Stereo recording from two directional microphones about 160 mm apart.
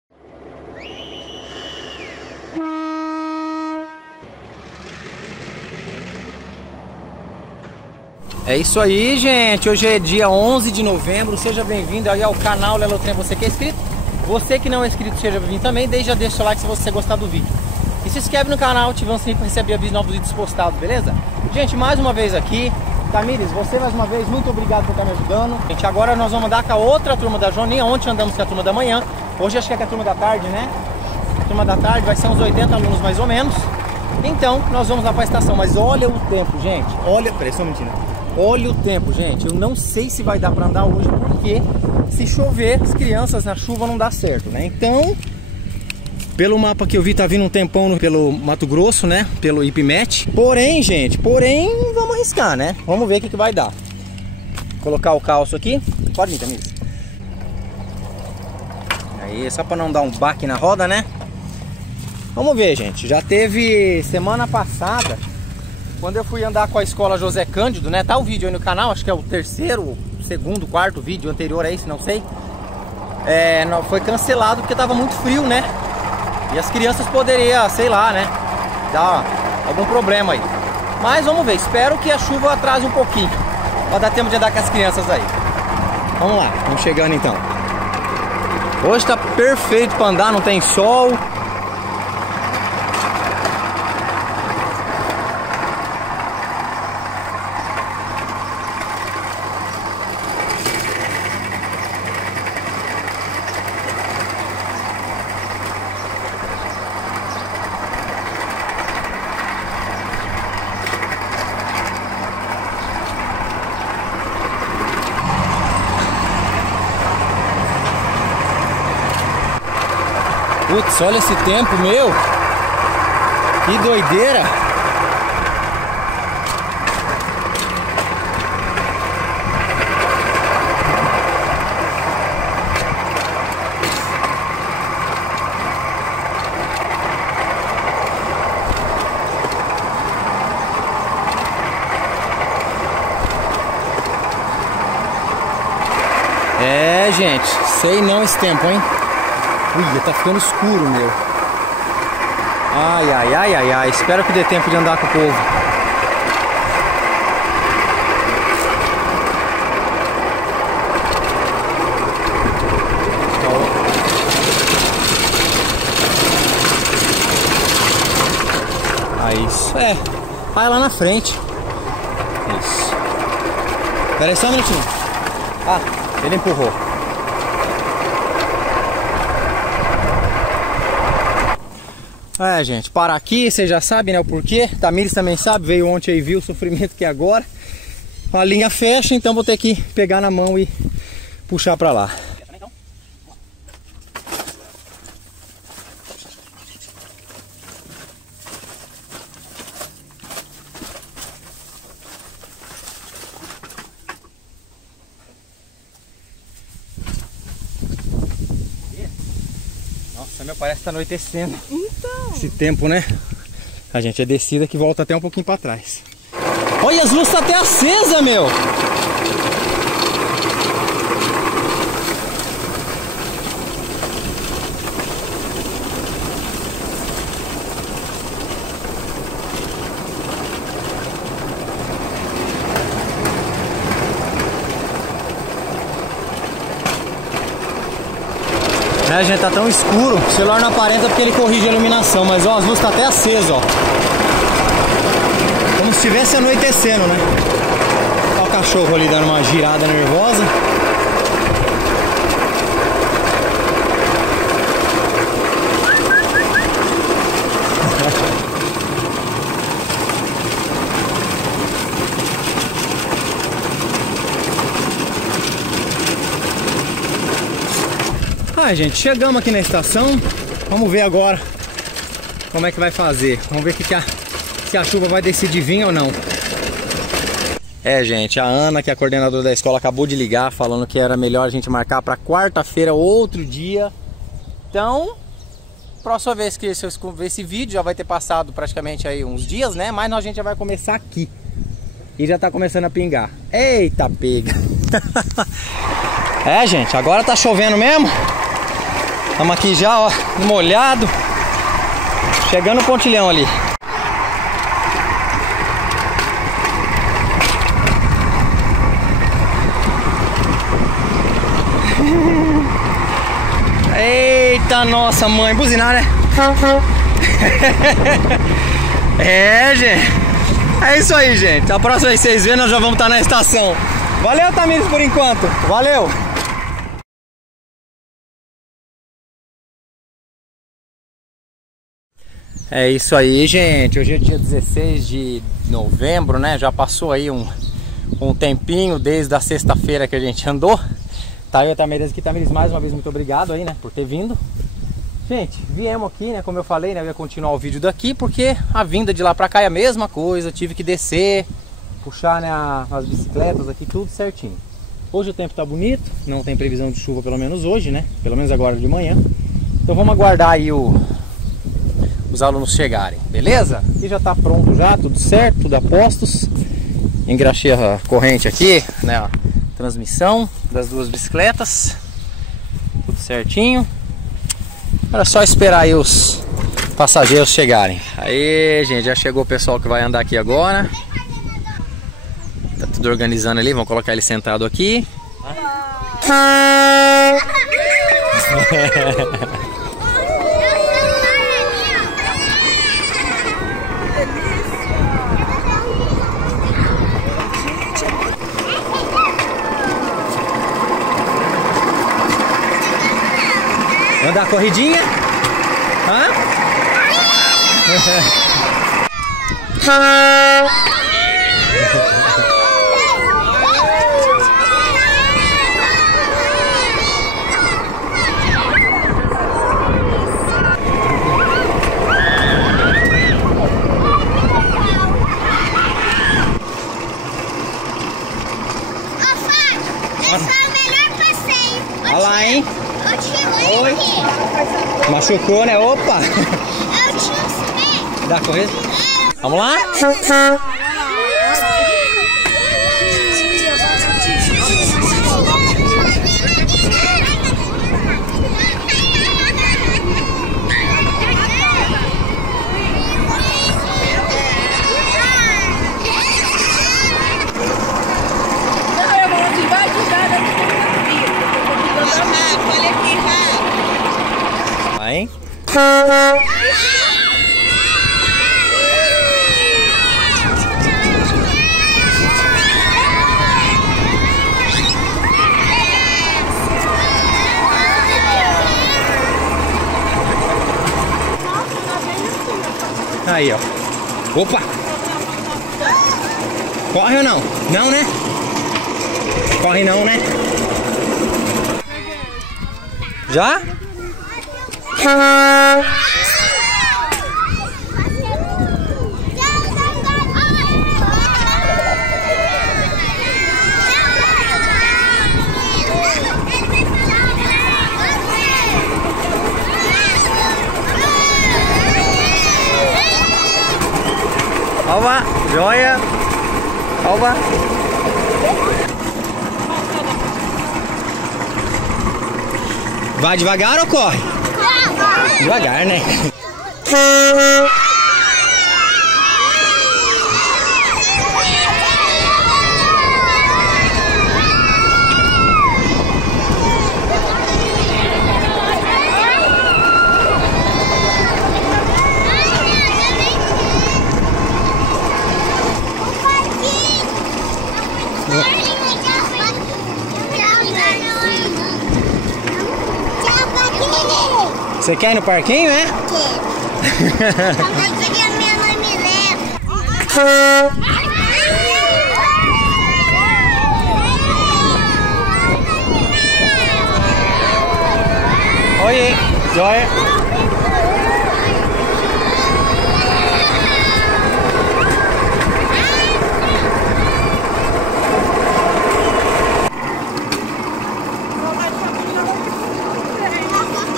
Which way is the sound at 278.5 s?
90° left.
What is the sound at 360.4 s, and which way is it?
Speech, 10° left (ahead or behind).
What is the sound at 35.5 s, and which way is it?
Speech, 15° right (ahead or behind).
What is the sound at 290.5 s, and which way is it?
Speech, 50° left (ahead or behind).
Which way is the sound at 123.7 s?
50° right (ahead or behind).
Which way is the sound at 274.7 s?
90° left.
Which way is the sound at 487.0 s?
90° left.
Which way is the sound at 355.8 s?
70° left (ahead or behind).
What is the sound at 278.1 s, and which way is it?
Speech, 40° left (ahead or behind).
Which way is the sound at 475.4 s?
55° left (ahead or behind).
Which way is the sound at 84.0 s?
Centre (ahead or behind).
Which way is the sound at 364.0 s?
25° left (ahead or behind).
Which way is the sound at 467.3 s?
35° left (ahead or behind).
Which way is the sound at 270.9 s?
60° left (ahead or behind).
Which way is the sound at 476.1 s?
65° left (ahead or behind).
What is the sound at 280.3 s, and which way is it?
Speech, 35° left (ahead or behind).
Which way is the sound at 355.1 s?
35° left (ahead or behind).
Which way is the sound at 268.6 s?
90° left.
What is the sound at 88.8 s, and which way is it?
Speech, 5° left (ahead or behind).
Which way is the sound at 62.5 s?
40° left (ahead or behind).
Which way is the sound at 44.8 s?
60° left (ahead or behind).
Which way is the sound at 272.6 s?
90° left.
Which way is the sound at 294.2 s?
25° left (ahead or behind).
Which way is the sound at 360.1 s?
30° left (ahead or behind).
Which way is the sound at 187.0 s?
75° left (ahead or behind).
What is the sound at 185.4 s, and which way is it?
Speech, 40° left (ahead or behind).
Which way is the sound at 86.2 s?
55° left (ahead or behind).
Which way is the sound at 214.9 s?
90° left.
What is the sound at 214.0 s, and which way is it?
Speech, 60° left (ahead or behind).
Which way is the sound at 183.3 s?
55° left (ahead or behind).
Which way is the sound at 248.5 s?
50° left (ahead or behind).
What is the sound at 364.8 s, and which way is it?
Speech, 70° left (ahead or behind).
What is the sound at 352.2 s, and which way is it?
Speech, 25° left (ahead or behind).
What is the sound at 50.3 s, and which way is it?
Speech, 50° left (ahead or behind).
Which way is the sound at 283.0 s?
80° left.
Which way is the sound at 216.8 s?
40° left (ahead or behind).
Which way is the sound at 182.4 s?
20° left (ahead or behind).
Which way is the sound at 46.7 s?
70° left (ahead or behind).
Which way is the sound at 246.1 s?
60° left (ahead or behind).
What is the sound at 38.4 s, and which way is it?
Speech, 45° right (ahead or behind).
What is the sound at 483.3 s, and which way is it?
Sewing machine, 90° left.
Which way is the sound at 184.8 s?
20° left (ahead or behind).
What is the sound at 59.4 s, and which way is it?
Speech, 5° left (ahead or behind).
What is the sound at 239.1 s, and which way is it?
Speech, 10° left (ahead or behind).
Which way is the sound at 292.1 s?
85° left.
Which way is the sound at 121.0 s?
35° right (ahead or behind).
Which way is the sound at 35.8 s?
30° right (ahead or behind).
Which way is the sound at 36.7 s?
50° right (ahead or behind).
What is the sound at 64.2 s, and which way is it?
Speech, 10° left (ahead or behind).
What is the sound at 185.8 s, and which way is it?
Speech, 75° left (ahead or behind).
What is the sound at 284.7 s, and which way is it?
Speech, 5° left (ahead or behind).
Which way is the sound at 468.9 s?
55° left (ahead or behind).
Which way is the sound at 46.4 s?
70° left (ahead or behind).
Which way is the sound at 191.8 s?
35° left (ahead or behind).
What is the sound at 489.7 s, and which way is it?
Speech, 75° left (ahead or behind).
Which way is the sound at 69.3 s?
15° right (ahead or behind).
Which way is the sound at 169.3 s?
40° left (ahead or behind).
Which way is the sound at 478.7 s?
90° left.